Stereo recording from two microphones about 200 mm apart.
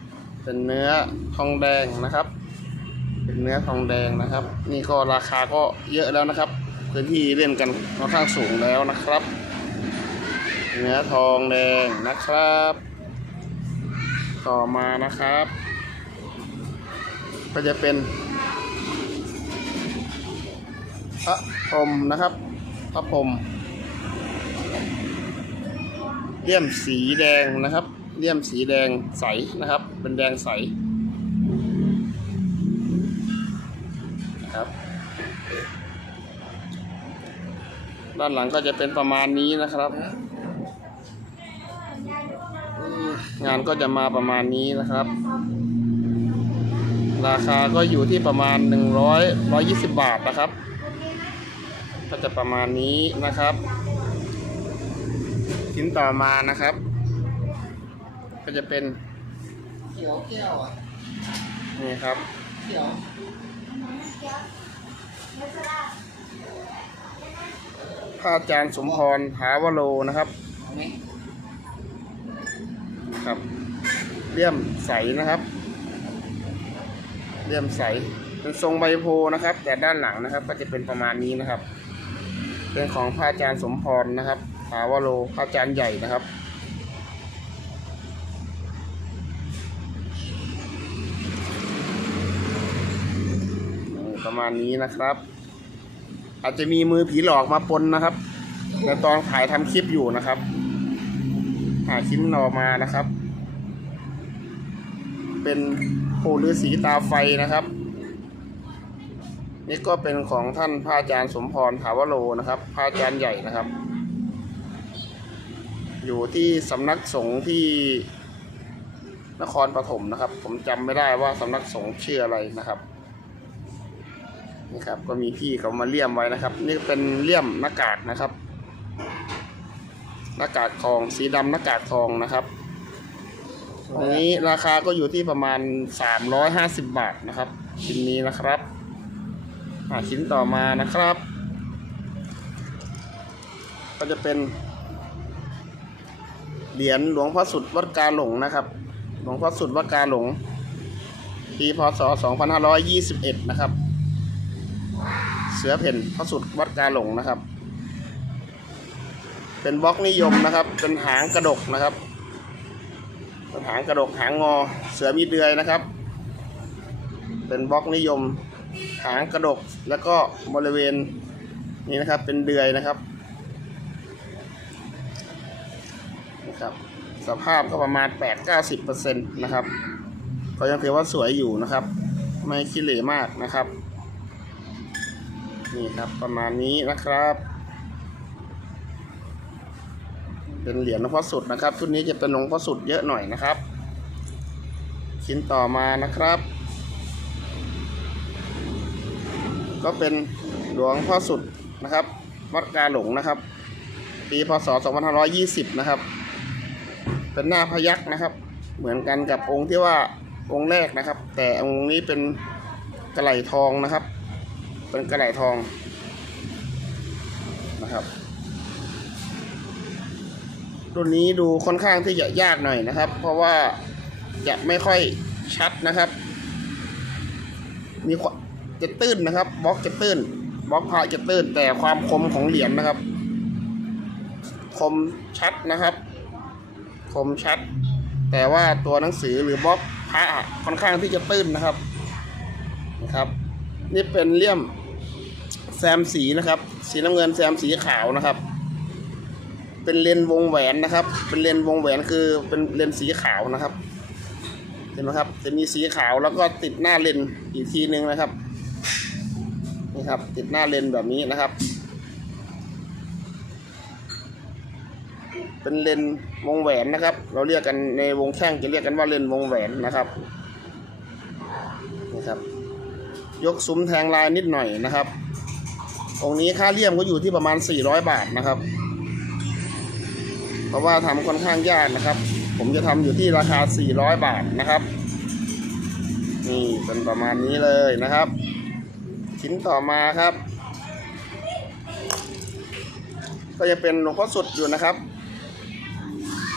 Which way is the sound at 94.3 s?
15° left (ahead or behind).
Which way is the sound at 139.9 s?
15° left (ahead or behind).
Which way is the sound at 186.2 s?
15° left (ahead or behind).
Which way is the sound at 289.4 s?
15° left (ahead or behind).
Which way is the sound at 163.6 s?
15° left (ahead or behind).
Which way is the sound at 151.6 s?
20° left (ahead or behind).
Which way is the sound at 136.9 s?
15° left (ahead or behind).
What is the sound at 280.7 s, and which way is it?
Speech, 20° left (ahead or behind).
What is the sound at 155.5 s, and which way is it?
Speech, 20° left (ahead or behind).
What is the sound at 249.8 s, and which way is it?
Speech, 15° left (ahead or behind).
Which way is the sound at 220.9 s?
15° left (ahead or behind).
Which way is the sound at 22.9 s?
25° left (ahead or behind).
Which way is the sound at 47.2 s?
20° left (ahead or behind).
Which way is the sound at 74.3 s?
15° left (ahead or behind).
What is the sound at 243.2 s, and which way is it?
Speech, 20° left (ahead or behind).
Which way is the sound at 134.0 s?
25° left (ahead or behind).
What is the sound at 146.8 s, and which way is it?
A man's voice, 15° left (ahead or behind).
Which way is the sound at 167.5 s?
15° left (ahead or behind).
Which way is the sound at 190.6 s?
15° left (ahead or behind).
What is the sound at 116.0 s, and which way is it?
Speech, 15° left (ahead or behind).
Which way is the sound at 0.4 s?
15° left (ahead or behind).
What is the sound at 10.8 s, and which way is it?
Speech, 25° left (ahead or behind).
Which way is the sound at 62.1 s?
10° left (ahead or behind).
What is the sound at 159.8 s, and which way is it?
Speech, 20° left (ahead or behind).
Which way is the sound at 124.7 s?
15° left (ahead or behind).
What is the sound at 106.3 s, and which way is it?
Speech, 15° left (ahead or behind).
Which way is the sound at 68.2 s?
15° left (ahead or behind).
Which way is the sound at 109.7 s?
15° left (ahead or behind).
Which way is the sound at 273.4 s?
15° left (ahead or behind).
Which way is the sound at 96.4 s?
Centre (ahead or behind).